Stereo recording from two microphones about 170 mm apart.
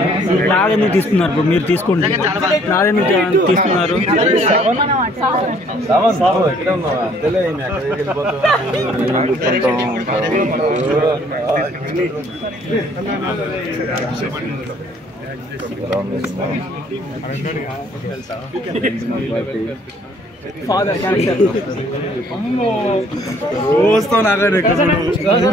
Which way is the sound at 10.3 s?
45° right (ahead or behind).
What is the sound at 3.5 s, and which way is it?
Speech, 40° right (ahead or behind).